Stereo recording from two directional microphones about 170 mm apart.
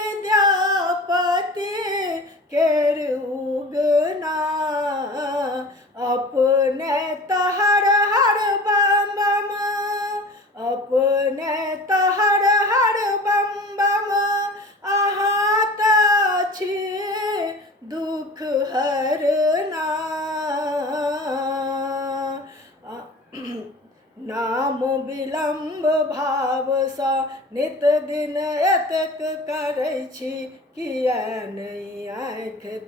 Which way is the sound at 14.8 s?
20° right (ahead or behind).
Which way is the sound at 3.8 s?
20° right (ahead or behind).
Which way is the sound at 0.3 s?
25° right (ahead or behind).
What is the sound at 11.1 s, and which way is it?
Singing, 20° right (ahead or behind).